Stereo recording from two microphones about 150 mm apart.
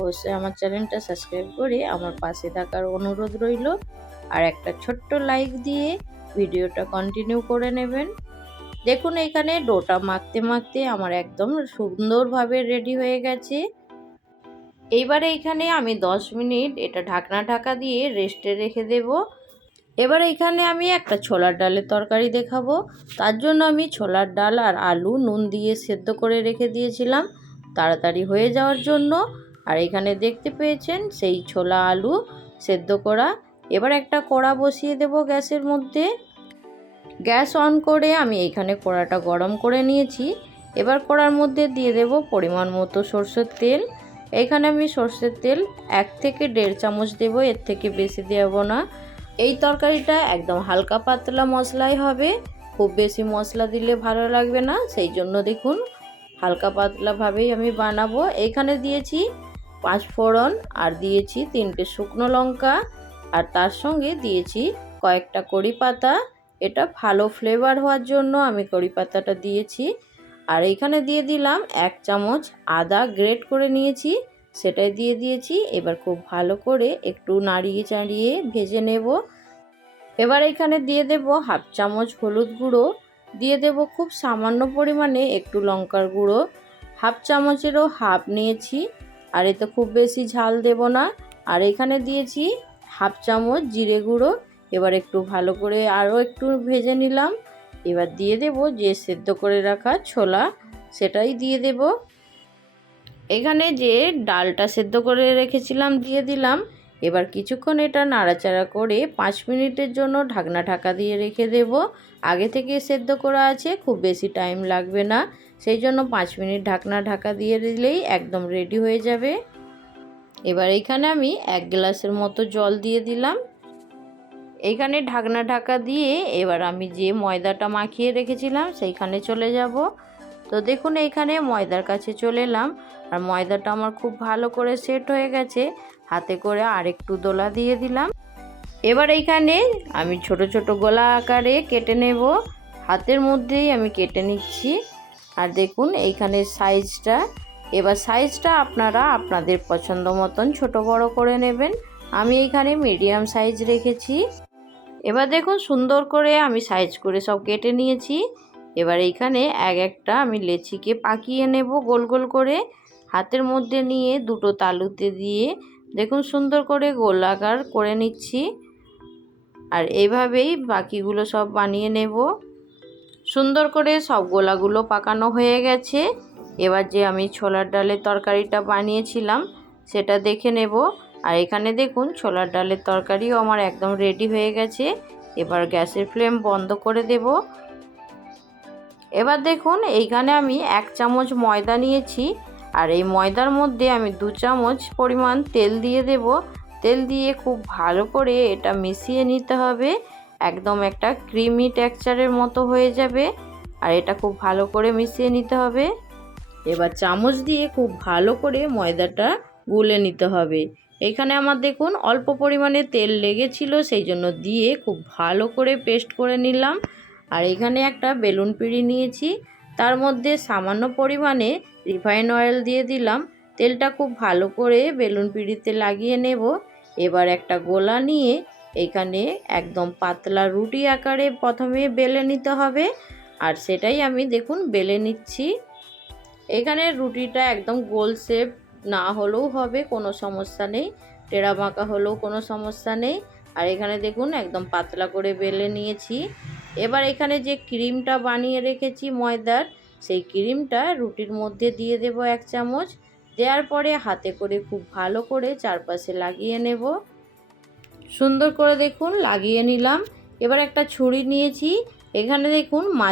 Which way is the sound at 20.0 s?
20° right (ahead or behind).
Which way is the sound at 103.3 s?
20° right (ahead or behind).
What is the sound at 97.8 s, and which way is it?
Speech, 15° left (ahead or behind).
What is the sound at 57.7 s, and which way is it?
A woman's voice, 20° left (ahead or behind).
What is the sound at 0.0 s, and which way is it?
Speech, centre (ahead or behind).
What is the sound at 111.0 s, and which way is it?
Speech, 25° left (ahead or behind).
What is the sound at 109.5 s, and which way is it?
Speech, 30° left (ahead or behind).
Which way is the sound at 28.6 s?
5° right (ahead or behind).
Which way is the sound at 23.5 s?
10° right (ahead or behind).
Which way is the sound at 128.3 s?
15° right (ahead or behind).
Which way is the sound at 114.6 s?
Centre (ahead or behind).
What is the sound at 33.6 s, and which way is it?
Speech, 15° left (ahead or behind).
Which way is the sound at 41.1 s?
Centre (ahead or behind).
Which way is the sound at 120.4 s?
30° right (ahead or behind).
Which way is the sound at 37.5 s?
5° right (ahead or behind).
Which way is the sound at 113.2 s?
Centre (ahead or behind).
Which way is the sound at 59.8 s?
20° right (ahead or behind).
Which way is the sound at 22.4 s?
Centre (ahead or behind).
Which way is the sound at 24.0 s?
10° right (ahead or behind).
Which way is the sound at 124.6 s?
15° right (ahead or behind).